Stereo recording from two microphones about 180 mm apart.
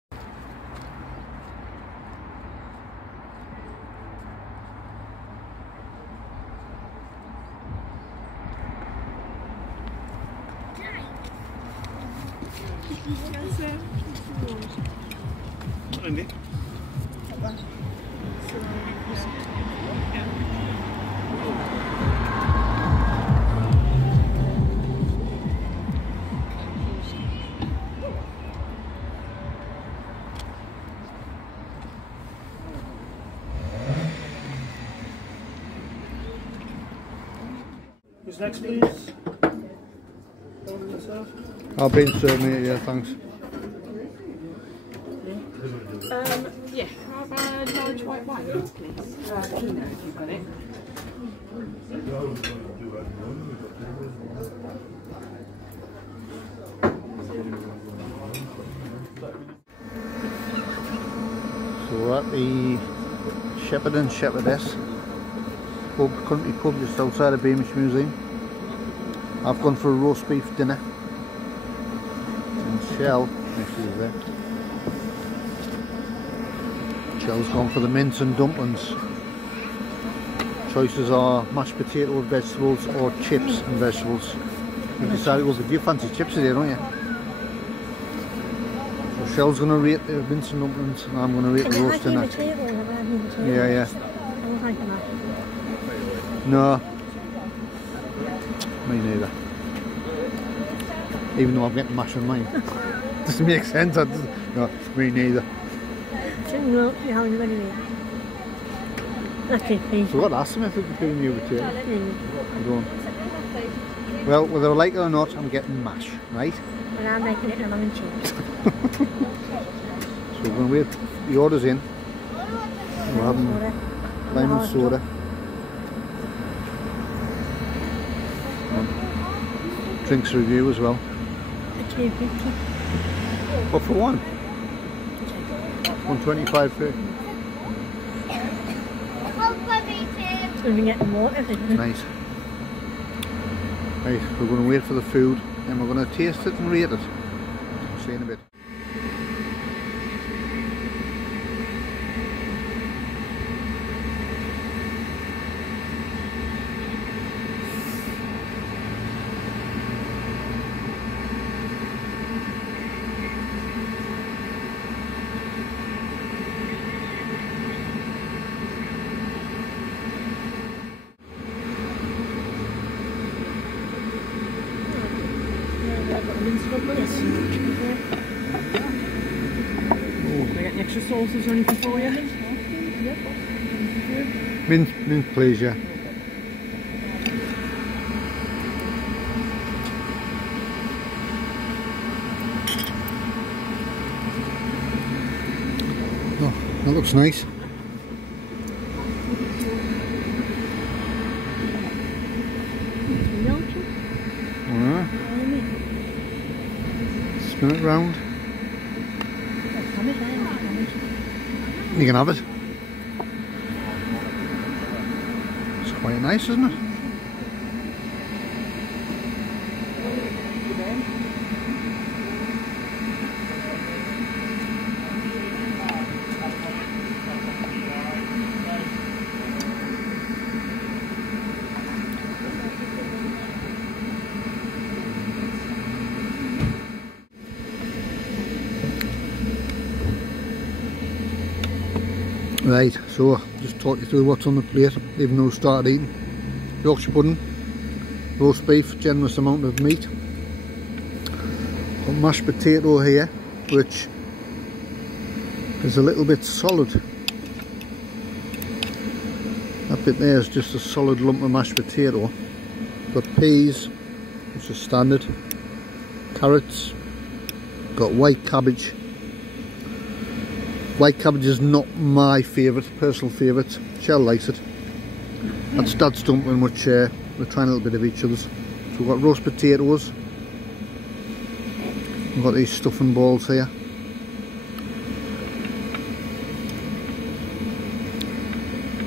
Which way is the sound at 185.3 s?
20° right (ahead or behind).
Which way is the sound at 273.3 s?
20° right (ahead or behind).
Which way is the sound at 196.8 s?
60° right (ahead or behind).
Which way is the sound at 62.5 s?
25° right (ahead or behind).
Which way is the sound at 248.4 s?
25° right (ahead or behind).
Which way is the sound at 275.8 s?
5° right (ahead or behind).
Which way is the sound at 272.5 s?
5° left (ahead or behind).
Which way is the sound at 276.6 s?
20° right (ahead or behind).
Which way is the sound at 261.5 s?
15° right (ahead or behind).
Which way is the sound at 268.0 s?
30° right (ahead or behind).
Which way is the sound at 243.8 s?
30° right (ahead or behind).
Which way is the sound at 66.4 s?
25° right (ahead or behind).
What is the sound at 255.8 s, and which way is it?
Speech, 15° right (ahead or behind).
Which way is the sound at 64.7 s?
25° right (ahead or behind).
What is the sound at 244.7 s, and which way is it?
Speech, 30° right (ahead or behind).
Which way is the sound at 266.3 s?
30° right (ahead or behind).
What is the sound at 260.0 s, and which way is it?
Speech, 15° right (ahead or behind).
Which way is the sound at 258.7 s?
60° right (ahead or behind).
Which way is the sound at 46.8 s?
35° left (ahead or behind).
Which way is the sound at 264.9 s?
30° right (ahead or behind).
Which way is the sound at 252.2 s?
15° right (ahead or behind).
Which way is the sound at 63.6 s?
5° right (ahead or behind).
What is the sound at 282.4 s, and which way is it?
Speech, 15° right (ahead or behind).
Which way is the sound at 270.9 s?
25° right (ahead or behind).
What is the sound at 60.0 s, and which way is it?
Vehicle, 20° right (ahead or behind).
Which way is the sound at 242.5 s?
30° right (ahead or behind).